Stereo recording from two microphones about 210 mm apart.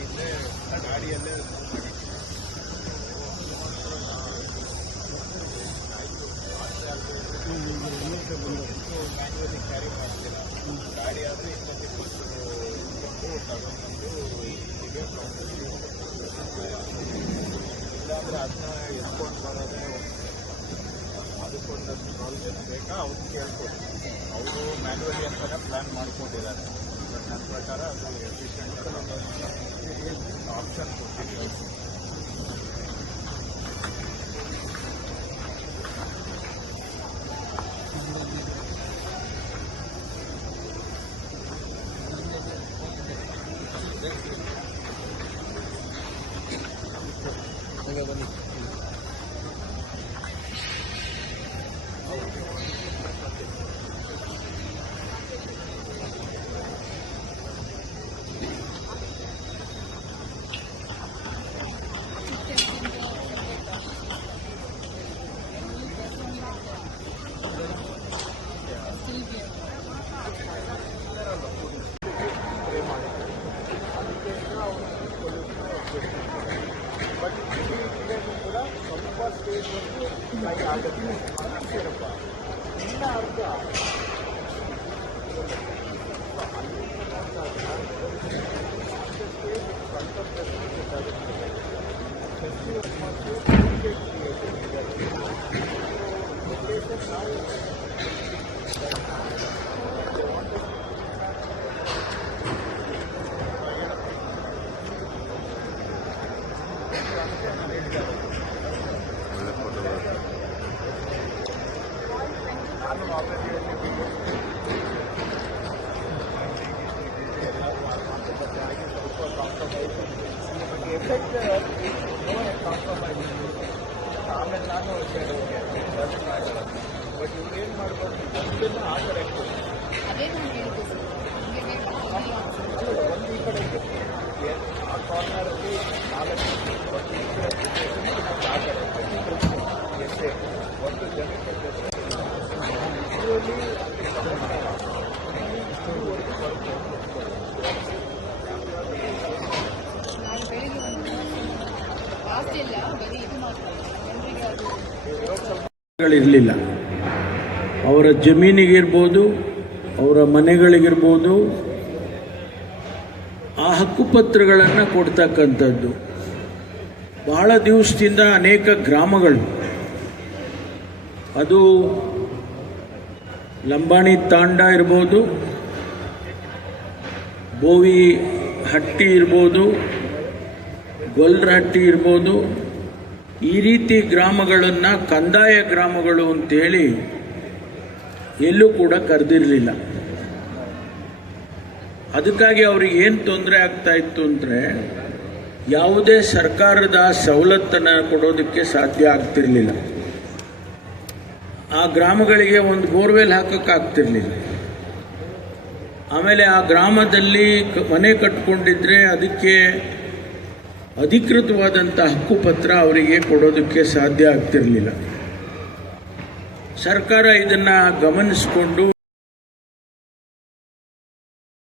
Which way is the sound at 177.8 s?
60° left (ahead or behind).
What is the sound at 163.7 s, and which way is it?
A man's voice, 50° left (ahead or behind).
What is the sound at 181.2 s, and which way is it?
A man's voice, 55° left (ahead or behind).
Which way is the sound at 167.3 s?
55° left (ahead or behind).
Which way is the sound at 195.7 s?
60° left (ahead or behind).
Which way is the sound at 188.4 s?
55° left (ahead or behind).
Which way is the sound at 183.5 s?
70° left (ahead or behind).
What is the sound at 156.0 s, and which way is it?
A man's voice, 55° left (ahead or behind).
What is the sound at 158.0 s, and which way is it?
A man's voice, 60° left (ahead or behind).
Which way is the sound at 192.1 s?
55° left (ahead or behind).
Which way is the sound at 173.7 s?
60° left (ahead or behind).